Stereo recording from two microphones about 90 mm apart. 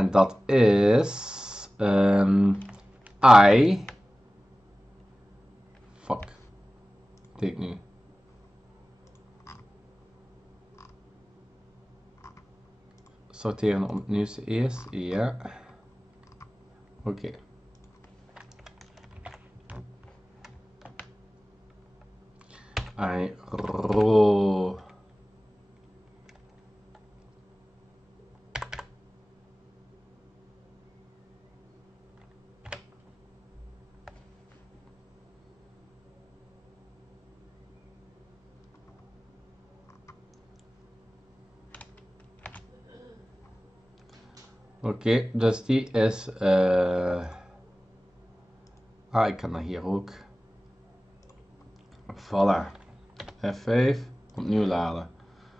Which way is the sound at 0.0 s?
5° right (ahead or behind).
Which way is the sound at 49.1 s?
5° right (ahead or behind).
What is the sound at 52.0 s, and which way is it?
Speech, centre (ahead or behind).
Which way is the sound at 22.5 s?
5° right (ahead or behind).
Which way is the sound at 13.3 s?
10° right (ahead or behind).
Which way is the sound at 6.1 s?
10° right (ahead or behind).